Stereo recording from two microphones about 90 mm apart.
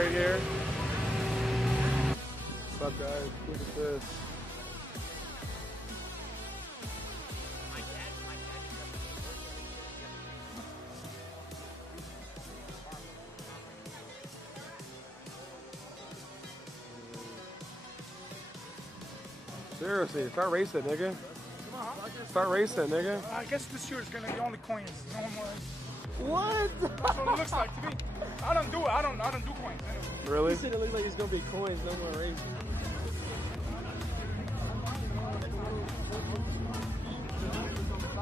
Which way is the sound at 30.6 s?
30° right (ahead or behind).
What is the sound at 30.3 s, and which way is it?
Speech, 20° right (ahead or behind).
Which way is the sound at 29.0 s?
5° left (ahead or behind).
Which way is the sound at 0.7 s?
Centre (ahead or behind).